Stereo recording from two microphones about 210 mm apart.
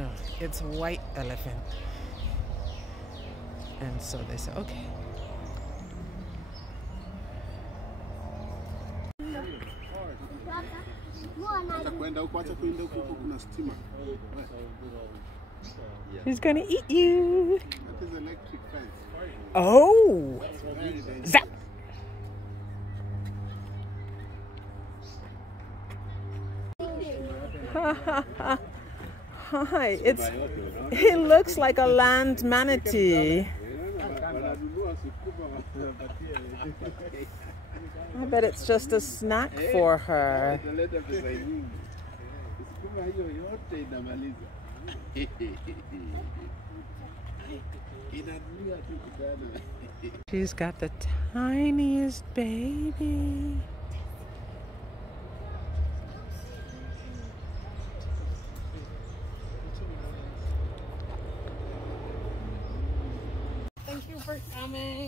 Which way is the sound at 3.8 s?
Centre (ahead or behind).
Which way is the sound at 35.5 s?
50° left (ahead or behind).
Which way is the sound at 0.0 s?
Centre (ahead or behind).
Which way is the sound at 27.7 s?
5° left (ahead or behind).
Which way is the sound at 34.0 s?
45° left (ahead or behind).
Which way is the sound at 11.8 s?
25° right (ahead or behind).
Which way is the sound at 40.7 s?
50° left (ahead or behind).